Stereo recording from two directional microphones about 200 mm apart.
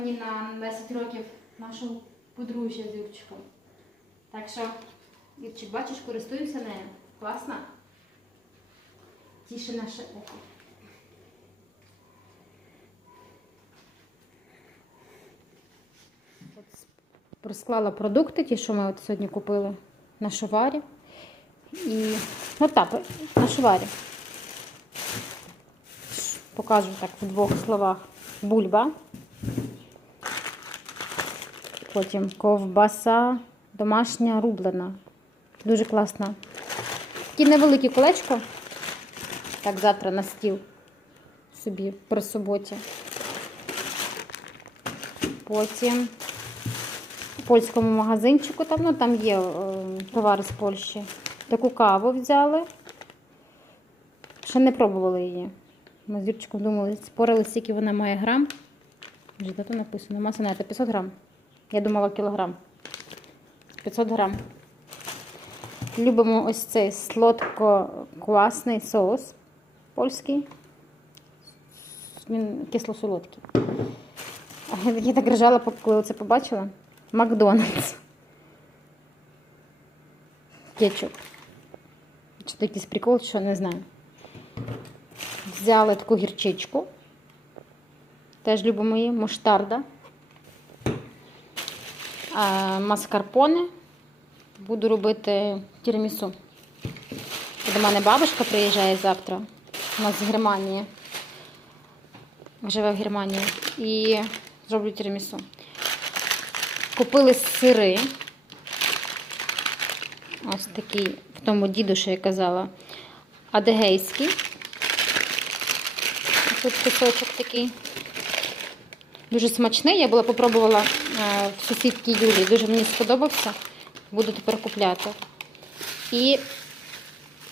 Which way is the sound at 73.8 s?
25° left (ahead or behind).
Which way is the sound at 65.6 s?
15° left (ahead or behind).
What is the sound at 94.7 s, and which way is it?
Speech, 10° left (ahead or behind).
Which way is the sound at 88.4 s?
10° left (ahead or behind).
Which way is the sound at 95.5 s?
25° left (ahead or behind).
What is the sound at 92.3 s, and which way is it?
Speech, 10° left (ahead or behind).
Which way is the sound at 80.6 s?
15° left (ahead or behind).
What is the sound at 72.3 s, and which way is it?
Speech, 25° left (ahead or behind).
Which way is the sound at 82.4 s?
15° left (ahead or behind).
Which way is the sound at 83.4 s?
30° left (ahead or behind).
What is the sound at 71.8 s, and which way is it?
Pulleys, 15° left (ahead or behind).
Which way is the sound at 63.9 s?
25° left (ahead or behind).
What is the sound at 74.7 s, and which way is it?
Speech, 20° left (ahead or behind).